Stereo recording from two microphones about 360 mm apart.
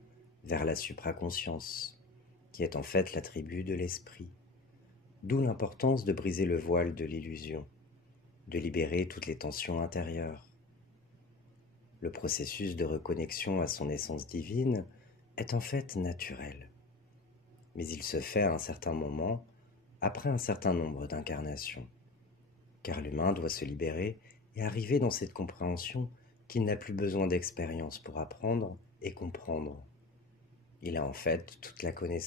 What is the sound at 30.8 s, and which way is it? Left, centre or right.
Speech, left.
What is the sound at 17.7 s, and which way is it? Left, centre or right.
Speech, left.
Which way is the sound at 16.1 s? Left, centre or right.
Left.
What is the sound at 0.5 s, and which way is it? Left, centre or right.
Speech, left.